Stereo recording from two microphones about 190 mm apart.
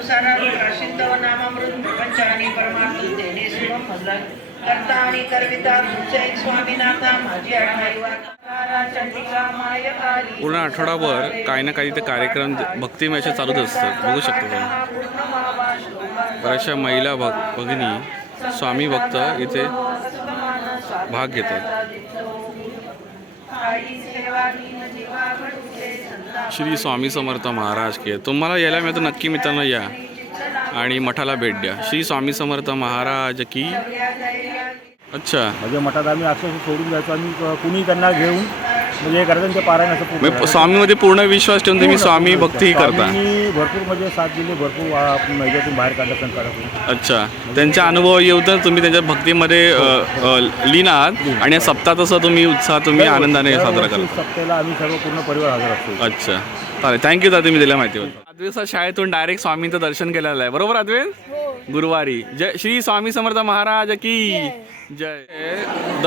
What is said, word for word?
नामामृत पंचानी परमार्थ देने शिवम भजन कर्तानि कर्विता जय स्वामी नामना माझी आठवण चंडिका माय काली. पूर्ण आठवडाभर काही ना काही ते कार्यक्रम भक्तिमय चालूच असतात. बघू शकतो बऱ्याचशा महिला भग भगिनी स्वामी भक्त इथे भाग घेतात. श्री स्वामी समर्थ महाराज के. तुम्हाला यायला मिळतं नक्की मित्रांनो या आणि मठाला भेट द्या. श्री स्वामी समर्थ महाराज की. अच्छा म्हणजे मठात आम्ही अक्षरशः सोडून जायचो आणि कुणी त्यांना घेऊन म्हणजे करायचं ते पारायण असं. स्वामीमध्ये पूर्ण विश्वास ठेवून तुम्ही स्वामी भक्तीही करता. मी भरपूर म्हणजे साथ दिली, भरपूर महिन्यातून बाहेर काढलं संकटातून. अच्छा त्यांचा अनुभव येऊ तर तुम्ही त्यांच्या भक्तीमध्ये लीन आहात आणि सप्ताह तसं तुम्ही उत्साह तुम्ही आनंदाने साजरा करता. सप्ताहाला आम्ही सर्व पूर्ण परिवार हजर असतो. अच्छा चालेल, थँक्यू दादा तुम्ही दिल्या माहितीवर. अद्वैत शाळेतून डायरेक्ट स्वामींचं दर्शन केलेलं आहे बरोबर अद्वैत? गुरुवारी. जय श्री स्वामी समर्थ महाराज की जय.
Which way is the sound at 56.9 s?
5° right (ahead or behind).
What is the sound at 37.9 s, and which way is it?
Speech, 20° left (ahead or behind).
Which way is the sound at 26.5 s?
Centre (ahead or behind).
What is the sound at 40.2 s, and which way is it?
A man's voice, 5° right (ahead or behind).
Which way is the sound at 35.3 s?
5° right (ahead or behind).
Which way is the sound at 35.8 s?
15° left (ahead or behind).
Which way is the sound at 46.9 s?
5° right (ahead or behind).